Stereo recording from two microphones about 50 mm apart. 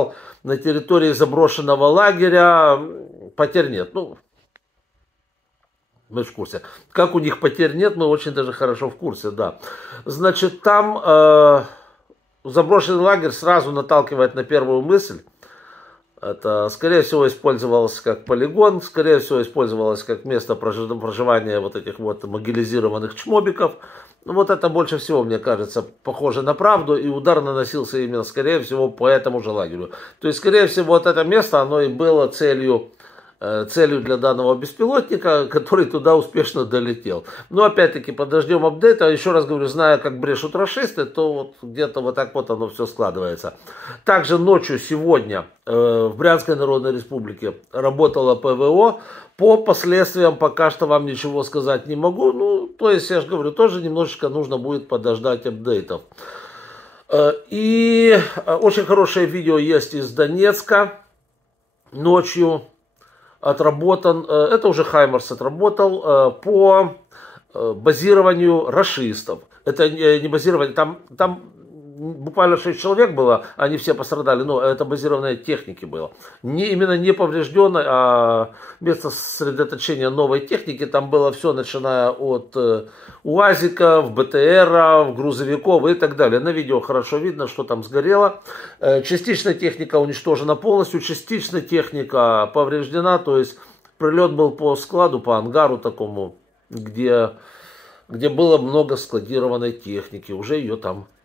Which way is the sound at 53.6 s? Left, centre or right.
Left.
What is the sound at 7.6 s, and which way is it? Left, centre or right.
Speech, left.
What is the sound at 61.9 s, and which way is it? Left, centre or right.
Speech, left.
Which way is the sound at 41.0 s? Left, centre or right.
Centre.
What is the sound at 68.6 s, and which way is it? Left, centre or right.
Speech, left.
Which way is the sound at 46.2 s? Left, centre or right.
Left.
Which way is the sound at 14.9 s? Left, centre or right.
Left.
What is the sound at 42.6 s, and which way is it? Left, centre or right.
A man's voice, left.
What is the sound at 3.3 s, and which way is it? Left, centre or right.
Speech, left.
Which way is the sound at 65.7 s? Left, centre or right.
Left.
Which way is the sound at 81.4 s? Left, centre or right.
Centre.